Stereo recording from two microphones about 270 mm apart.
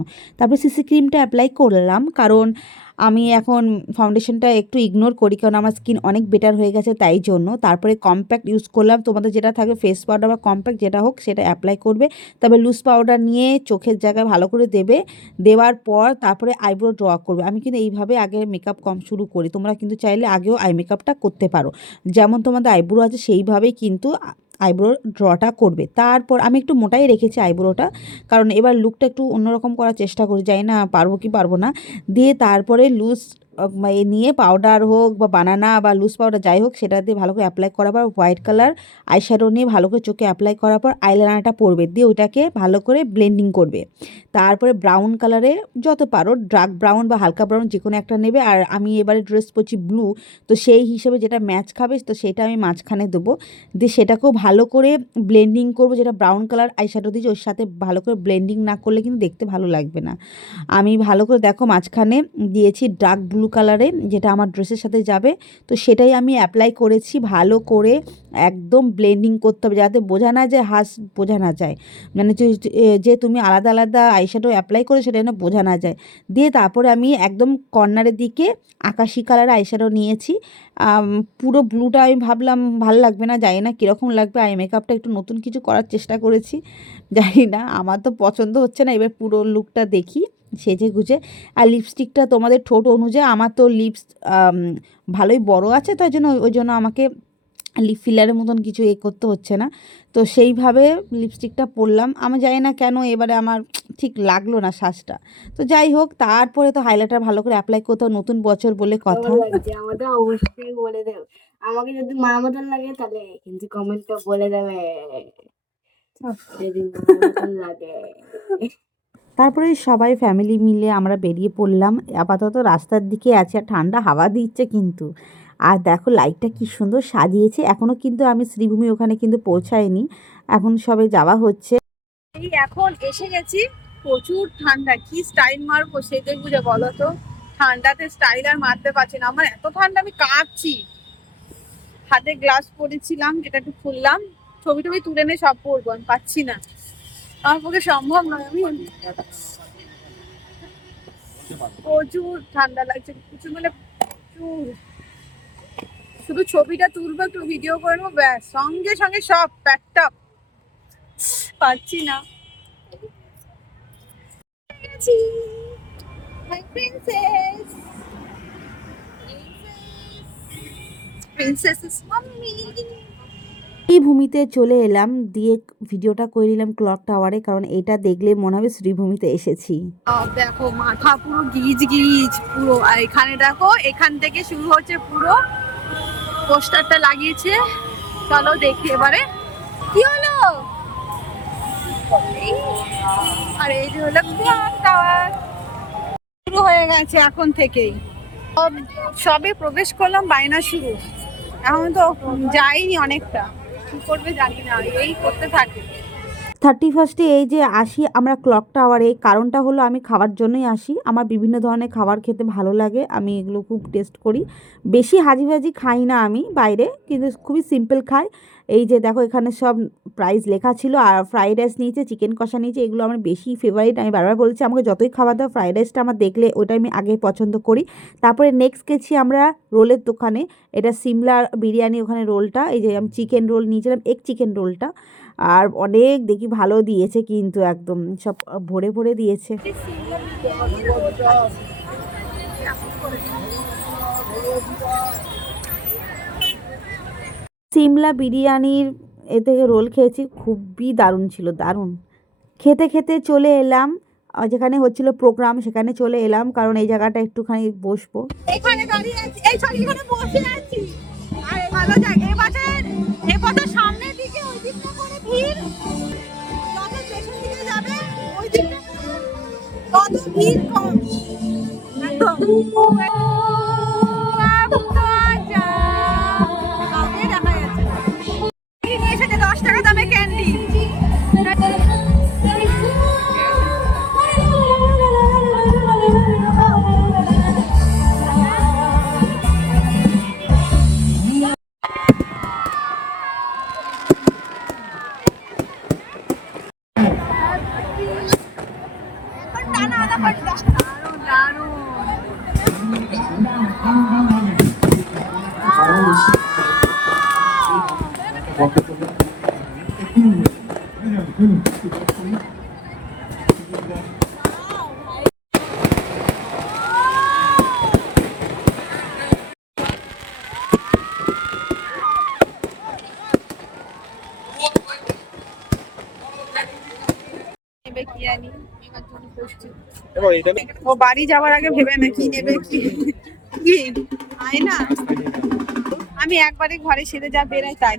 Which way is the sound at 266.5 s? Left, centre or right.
Left.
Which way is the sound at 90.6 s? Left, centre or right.
Centre.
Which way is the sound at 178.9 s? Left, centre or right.
Left.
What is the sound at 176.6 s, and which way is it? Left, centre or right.
A woman's voice, left.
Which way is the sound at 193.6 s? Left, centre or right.
Centre.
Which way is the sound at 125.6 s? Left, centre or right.
Left.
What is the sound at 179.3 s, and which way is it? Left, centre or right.
Child singing, left.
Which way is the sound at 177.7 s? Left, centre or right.
Left.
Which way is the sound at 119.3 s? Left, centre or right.
Left.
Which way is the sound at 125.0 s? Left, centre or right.
Centre.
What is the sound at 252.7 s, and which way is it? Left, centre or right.
A woman's voice, left.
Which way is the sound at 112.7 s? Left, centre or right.
Right.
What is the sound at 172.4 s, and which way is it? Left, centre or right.
Speech, centre.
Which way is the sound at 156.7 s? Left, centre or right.
Centre.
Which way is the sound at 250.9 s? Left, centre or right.
Centre.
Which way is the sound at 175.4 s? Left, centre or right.
Left.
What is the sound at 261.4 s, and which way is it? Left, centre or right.
Music, centre.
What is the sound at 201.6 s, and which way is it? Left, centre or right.
Speech, centre.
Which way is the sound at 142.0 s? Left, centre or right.
Centre.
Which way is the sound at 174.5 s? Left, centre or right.
Left.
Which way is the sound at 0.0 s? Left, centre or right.
Centre.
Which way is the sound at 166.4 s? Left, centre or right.
Left.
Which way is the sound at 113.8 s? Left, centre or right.
Right.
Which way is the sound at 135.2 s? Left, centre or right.
Centre.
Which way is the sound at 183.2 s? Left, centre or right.
Right.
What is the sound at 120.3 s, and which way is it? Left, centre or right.
A woman's voice, centre.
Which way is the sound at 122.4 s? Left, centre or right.
Centre.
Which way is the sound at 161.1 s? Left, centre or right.
Centre.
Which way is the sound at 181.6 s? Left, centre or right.
Centre.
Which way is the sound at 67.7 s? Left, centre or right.
Centre.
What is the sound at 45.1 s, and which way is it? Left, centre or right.
Speech, centre.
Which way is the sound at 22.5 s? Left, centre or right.
Centre.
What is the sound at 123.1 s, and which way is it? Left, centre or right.
A woman's voice, left.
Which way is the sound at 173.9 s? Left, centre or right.
Left.